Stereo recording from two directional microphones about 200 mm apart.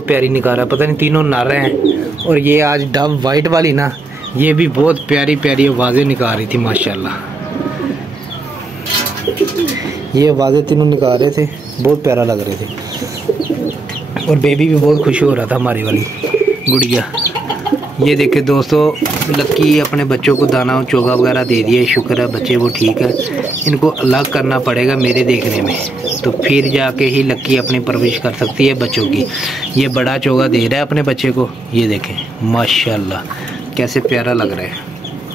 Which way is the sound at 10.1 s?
20° right (ahead or behind).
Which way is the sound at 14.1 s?
5° left (ahead or behind).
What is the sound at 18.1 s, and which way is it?
Speech, centre (ahead or behind).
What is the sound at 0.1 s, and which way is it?
Speech, 10° right (ahead or behind).